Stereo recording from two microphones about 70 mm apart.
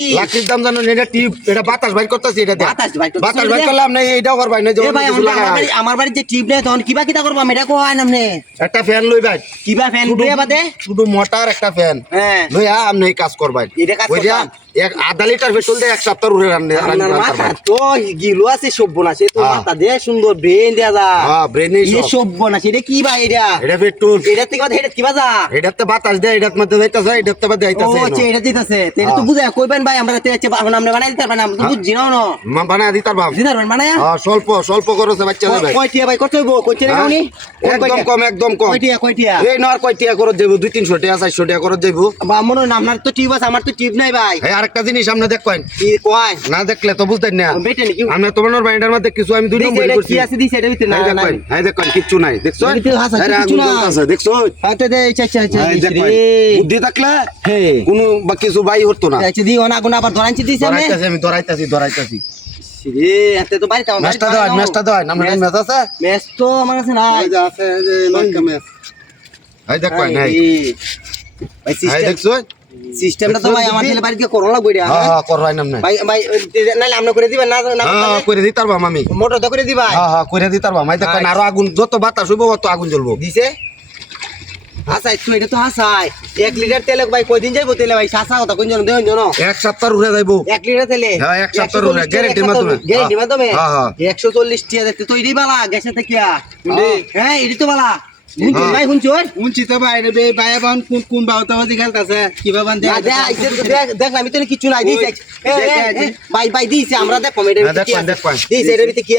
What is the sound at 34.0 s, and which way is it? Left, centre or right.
A man's voice, centre.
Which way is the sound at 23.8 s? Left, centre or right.
Right.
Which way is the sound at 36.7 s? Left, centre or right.
Right.